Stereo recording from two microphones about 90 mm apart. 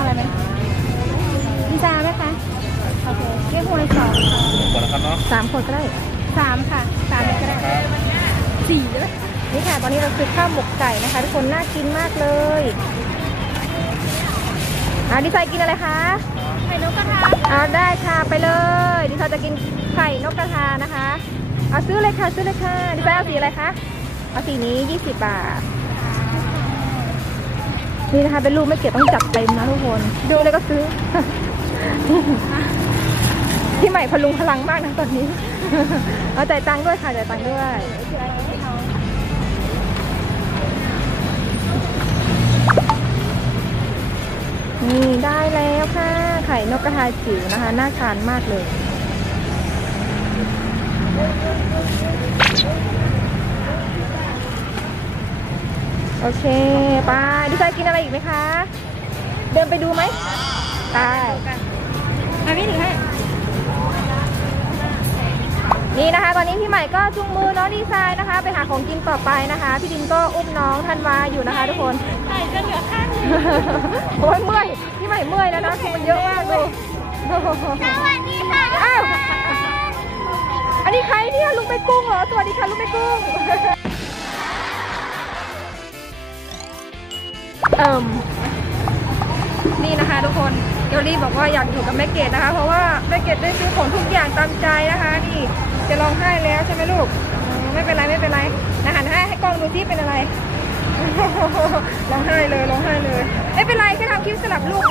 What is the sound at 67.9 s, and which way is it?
Speech, 20° right (ahead or behind).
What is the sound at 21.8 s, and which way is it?
Speech, 20° right (ahead or behind).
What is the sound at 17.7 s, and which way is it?
Speech, 5° right (ahead or behind).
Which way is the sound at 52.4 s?
15° left (ahead or behind).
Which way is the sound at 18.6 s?
20° right (ahead or behind).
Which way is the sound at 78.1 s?
5° right (ahead or behind).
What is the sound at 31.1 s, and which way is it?
Speech, 20° right (ahead or behind).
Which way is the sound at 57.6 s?
25° right (ahead or behind).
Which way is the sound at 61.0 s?
45° right (ahead or behind).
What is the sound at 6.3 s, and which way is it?
Speech, 30° right (ahead or behind).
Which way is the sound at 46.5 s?
25° right (ahead or behind).